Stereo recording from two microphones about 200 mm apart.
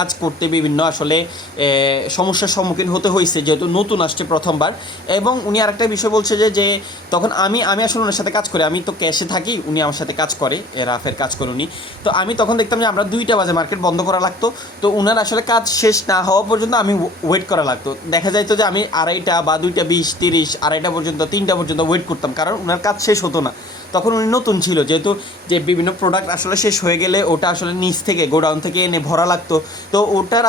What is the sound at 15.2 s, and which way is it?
Speech, 20° left (ahead or behind).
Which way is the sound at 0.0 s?
20° left (ahead or behind).